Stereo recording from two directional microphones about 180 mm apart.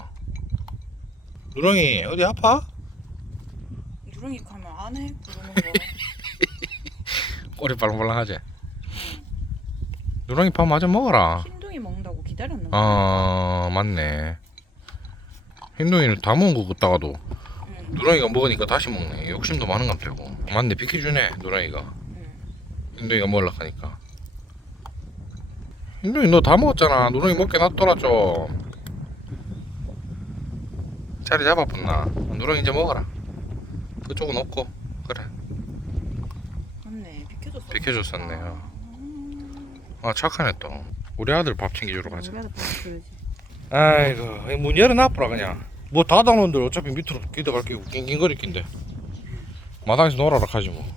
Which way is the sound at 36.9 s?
20° right (ahead or behind).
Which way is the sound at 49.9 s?
30° left (ahead or behind).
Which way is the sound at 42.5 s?
15° left (ahead or behind).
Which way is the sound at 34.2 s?
20° left (ahead or behind).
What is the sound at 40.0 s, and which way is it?
A man's voice, 15° left (ahead or behind).